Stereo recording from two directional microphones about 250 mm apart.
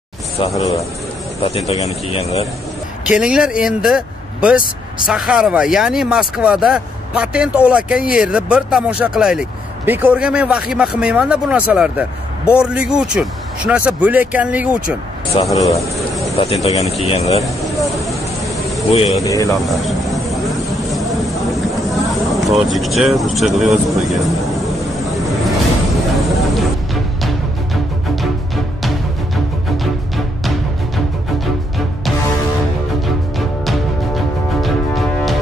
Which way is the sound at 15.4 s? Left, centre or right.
Centre.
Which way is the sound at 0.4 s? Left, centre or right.
Centre.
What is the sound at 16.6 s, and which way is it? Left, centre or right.
Speech, left.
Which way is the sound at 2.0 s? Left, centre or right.
Left.